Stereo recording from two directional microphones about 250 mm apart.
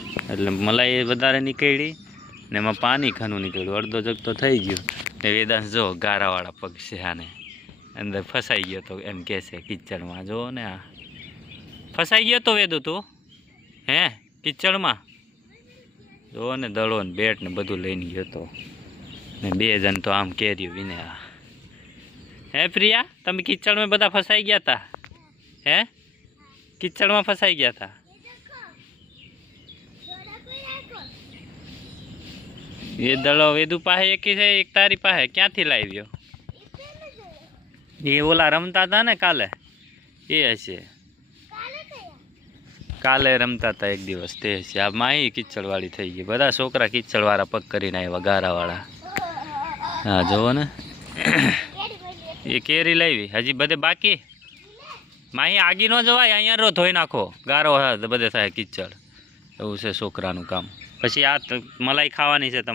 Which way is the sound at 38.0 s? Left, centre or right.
Centre.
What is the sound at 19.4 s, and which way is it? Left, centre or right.
Speech, centre.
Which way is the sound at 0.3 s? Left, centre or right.
Centre.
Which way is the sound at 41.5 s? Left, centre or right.
Right.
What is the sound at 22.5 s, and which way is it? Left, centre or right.
Speech, centre.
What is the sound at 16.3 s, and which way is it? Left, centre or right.
Speech, centre.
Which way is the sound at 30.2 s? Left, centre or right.
Centre.